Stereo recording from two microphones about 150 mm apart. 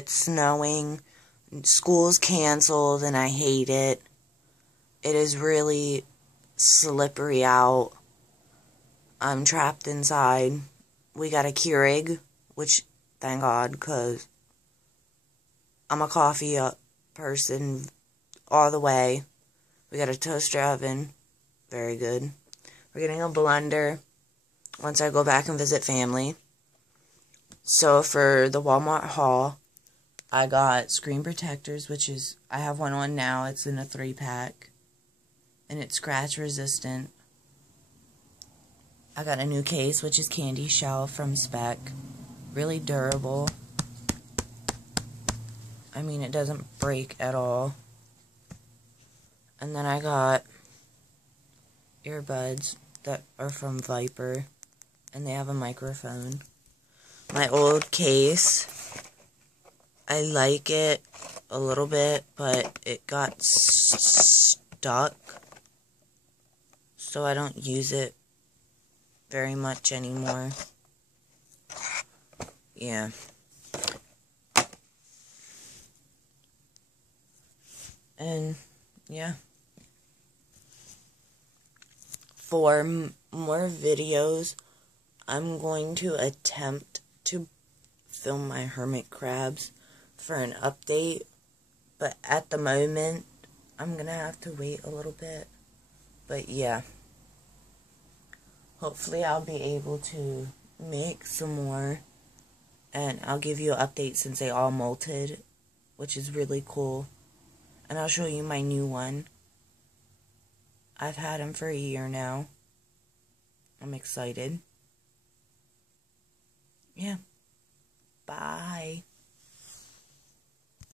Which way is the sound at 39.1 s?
20° right (ahead or behind).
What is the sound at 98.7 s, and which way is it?
Speech, 15° right (ahead or behind).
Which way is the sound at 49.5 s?
10° right (ahead or behind).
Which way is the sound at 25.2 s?
5° left (ahead or behind).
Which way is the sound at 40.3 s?
10° right (ahead or behind).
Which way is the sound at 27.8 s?
5° left (ahead or behind).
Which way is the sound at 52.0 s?
5° right (ahead or behind).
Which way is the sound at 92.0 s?
15° right (ahead or behind).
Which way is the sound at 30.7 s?
5° right (ahead or behind).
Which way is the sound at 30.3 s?
25° right (ahead or behind).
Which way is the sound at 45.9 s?
5° right (ahead or behind).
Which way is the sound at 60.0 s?
20° right (ahead or behind).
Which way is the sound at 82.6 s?
25° right (ahead or behind).